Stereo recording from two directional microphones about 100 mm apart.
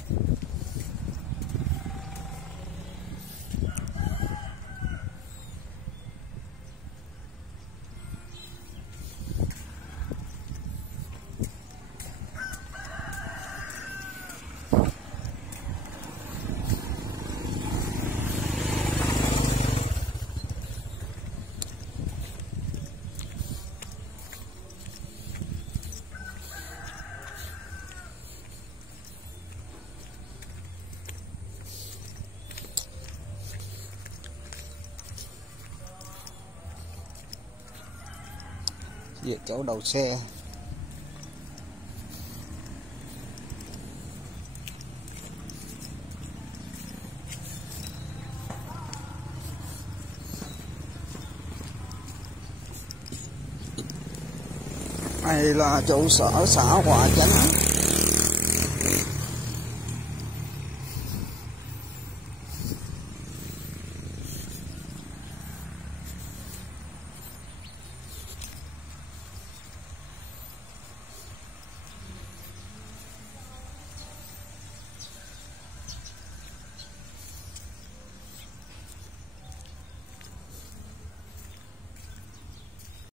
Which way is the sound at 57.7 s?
Centre (ahead or behind).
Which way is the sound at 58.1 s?
20° right (ahead or behind).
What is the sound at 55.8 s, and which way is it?
Speech, 45° right (ahead or behind).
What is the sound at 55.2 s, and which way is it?
Speech, 25° right (ahead or behind).